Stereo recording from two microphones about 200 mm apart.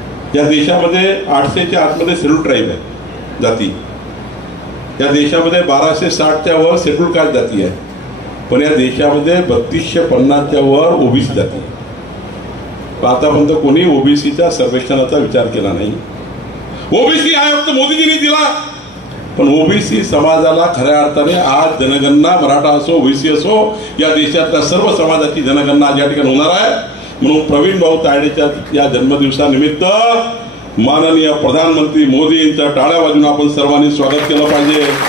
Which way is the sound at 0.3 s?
60° left (ahead or behind).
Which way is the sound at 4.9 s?
60° left (ahead or behind).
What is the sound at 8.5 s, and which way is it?
A man's voice, 65° left (ahead or behind).